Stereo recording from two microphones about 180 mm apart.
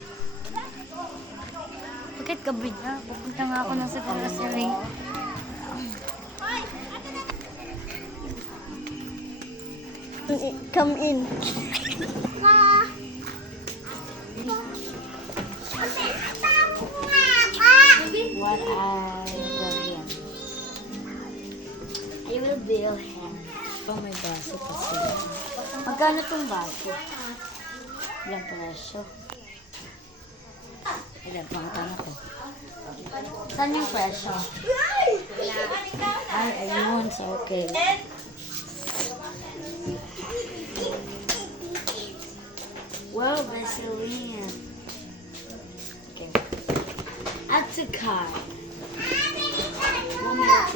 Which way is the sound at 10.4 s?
15° left (ahead or behind).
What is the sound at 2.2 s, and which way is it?
Speech, centre (ahead or behind).